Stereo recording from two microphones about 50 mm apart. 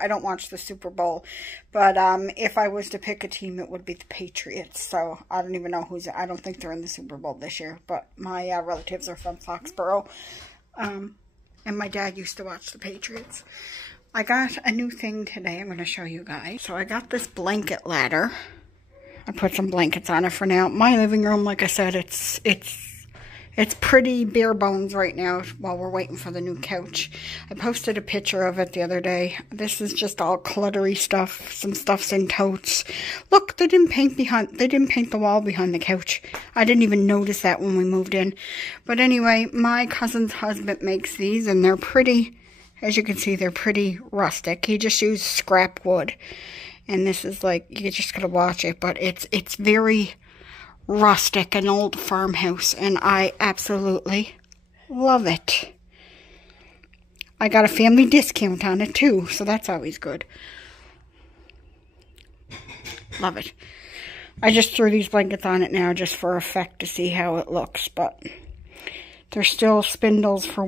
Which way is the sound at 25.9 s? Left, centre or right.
Centre.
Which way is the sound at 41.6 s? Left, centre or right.
Left.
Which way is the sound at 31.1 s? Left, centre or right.
Centre.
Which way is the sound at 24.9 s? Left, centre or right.
Left.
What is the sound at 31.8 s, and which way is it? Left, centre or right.
A woman's voice, centre.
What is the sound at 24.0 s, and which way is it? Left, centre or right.
A woman's voice, left.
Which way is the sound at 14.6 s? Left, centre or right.
Right.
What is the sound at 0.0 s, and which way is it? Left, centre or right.
Speech, right.